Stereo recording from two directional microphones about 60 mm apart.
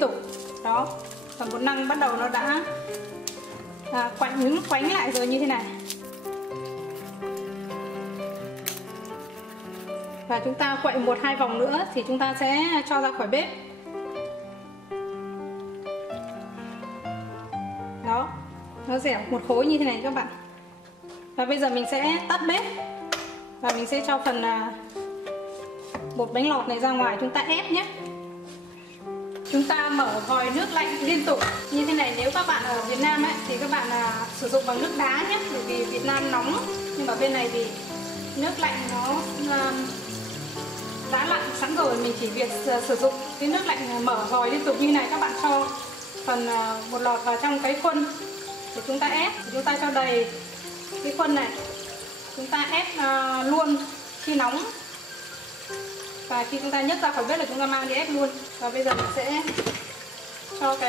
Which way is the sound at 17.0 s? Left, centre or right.
Centre.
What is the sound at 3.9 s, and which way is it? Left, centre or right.
A woman's voice, left.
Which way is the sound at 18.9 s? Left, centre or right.
Left.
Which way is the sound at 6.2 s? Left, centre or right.
Centre.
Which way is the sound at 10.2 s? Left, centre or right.
Left.